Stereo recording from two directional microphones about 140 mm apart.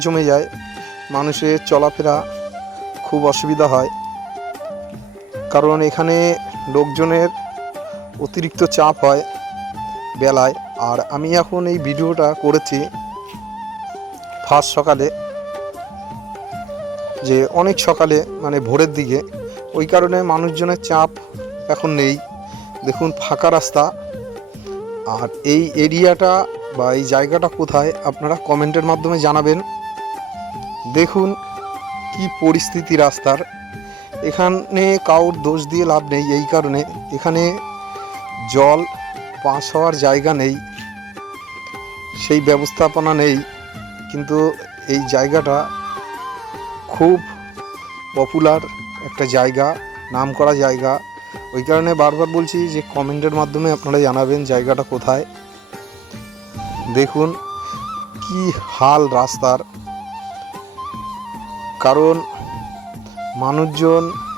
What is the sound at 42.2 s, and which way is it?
Speech, 35° right (ahead or behind).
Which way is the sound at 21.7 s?
35° right (ahead or behind).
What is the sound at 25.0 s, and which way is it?
Speech, 30° right (ahead or behind).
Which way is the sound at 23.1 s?
35° right (ahead or behind).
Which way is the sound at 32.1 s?
30° right (ahead or behind).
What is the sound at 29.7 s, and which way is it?
Music, centre (ahead or behind).